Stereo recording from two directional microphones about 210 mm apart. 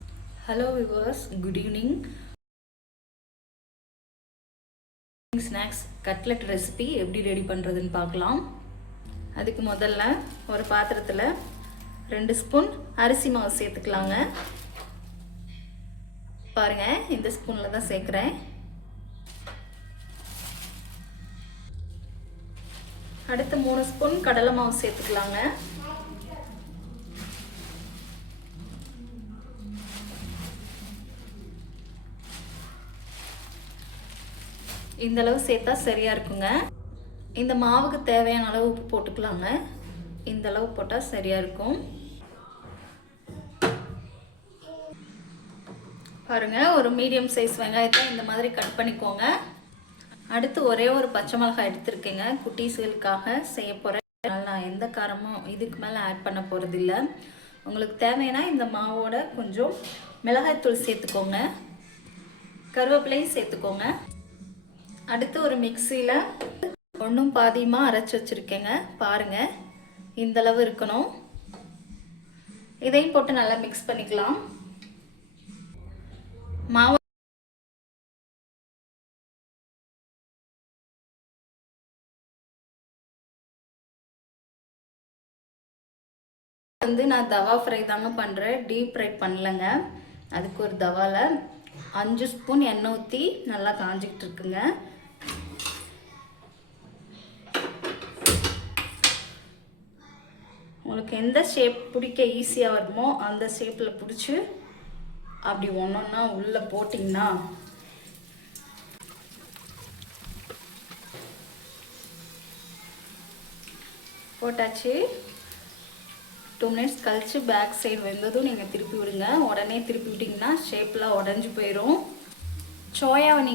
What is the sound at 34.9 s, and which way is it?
A woman's voice, 50° left (ahead or behind).